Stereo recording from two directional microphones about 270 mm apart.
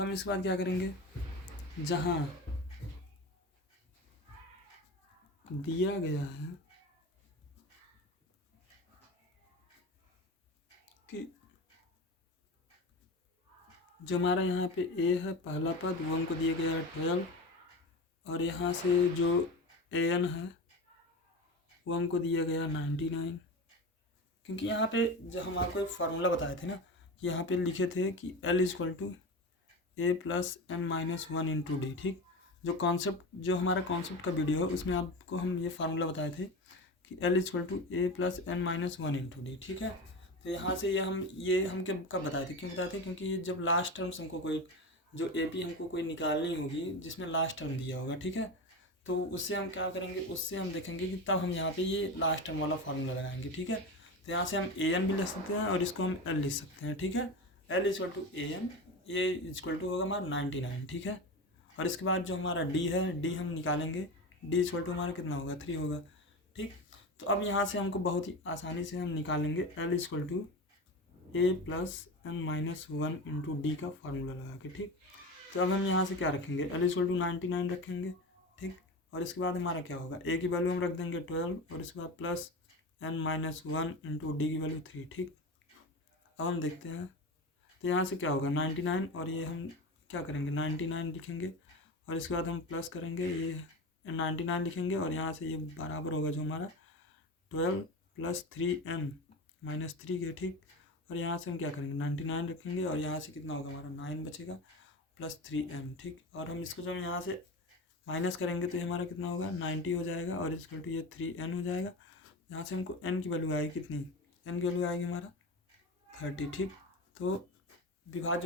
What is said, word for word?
हम इसके बाद क्या करेंगे, जहाँ दिया गया है कि जो हमारा यहाँ पे ए है पहला पद वो हमको दिया गया है ट्वेल्व, और यहाँ से जो ए एन है वो हमको दिया गया नाइन्टी नाइन। क्योंकि यहाँ पे जो हम आपको एक फार्मूला बताए थे ना, यहाँ पे लिखे थे कि L is equal to A plus N minus one into D. ठीक, जो कॉन्सेप्ट जो हमारा कॉन्सेप्ट का वीडियो है उसमें आपको हम ये फार्मूला बताए थे कि L is equal to A plus N minus one into D. ठीक है, तो यहाँ से ये हम ये हम कब कब बताए थे, क्यों बताए थे, क्योंकि ये जब लास्ट टर्म्स हमको कोई जो ए पी हमको कोई निकालनी होगी जिसमें लास्ट टर्म दिया होगा, ठीक है, तो उससे हम क्या करेंगे, उससे हम देखेंगे कि तब हम यहाँ पे ये लास्ट टर्म वाला फार्मूला लगाएंगे। ठीक है, तो यहाँ से हम ए एन भी लिख सकते हैं और इसको हम एल लिख सकते हैं। ठीक है, L is equal to A N, A is equal to होगा हमारा नाइन्टी नाइन। ठीक है, और इसके बाद जो हमारा डी है, डी हम निकालेंगे, डी इज इक्वल टू हमारा कितना होगा, थ्री होगा। ठीक, तो अब यहाँ से हमको बहुत ही आसानी से हम निकालेंगे L is equal to A plus N minus one into D का फार्मूला लगा के। ठीक, तो अब हम यहाँ से क्या रखेंगे, L is equal to ninety nine रखेंगे। ठीक, और इसके बाद हमारा क्या होगा, ए की वैल्यू हम रख देंगे ट्वेल्व, और इसके बाद plus N minus one into D की वैल्यू थ्री। ठीक, अब हम देखते हैं, तो यहाँ से क्या होगा नाइन्टी नाइन, और ये हम क्या करेंगे नाइन्टी नाइन लिखेंगे, और इसके बाद हम प्लस करेंगे, ये नाइन्टी नाइन लिखेंगे, और यहाँ से ये बराबर होगा जो हमारा twelve plus three N minus three के। ठीक, और यहाँ से हम क्या करेंगे नाइन्टी नाइन रखेंगे, और यहाँ से कितना होगा हमारा नाइन बचेगा प्लस थ्री एम। ठीक, और हम इसको जब यहाँ से माइनस करेंगे तो ये हमारा कितना होगा नाइन्टी हो जाएगा, और इसको टू ये थ्री एन हो जाएगा। यहाँ से हमको एन की वैल्यू आएगी कितनी, एन की वैल्यू आएगी हमारा थर्टी। ठीक, तो विभाज्य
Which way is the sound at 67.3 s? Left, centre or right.
Left.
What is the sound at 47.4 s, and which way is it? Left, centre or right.
Speech, left.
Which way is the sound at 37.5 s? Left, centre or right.
Left.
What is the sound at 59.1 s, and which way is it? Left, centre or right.
Speech, left.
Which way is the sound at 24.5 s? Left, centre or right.
Left.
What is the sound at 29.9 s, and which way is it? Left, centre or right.
Speech, left.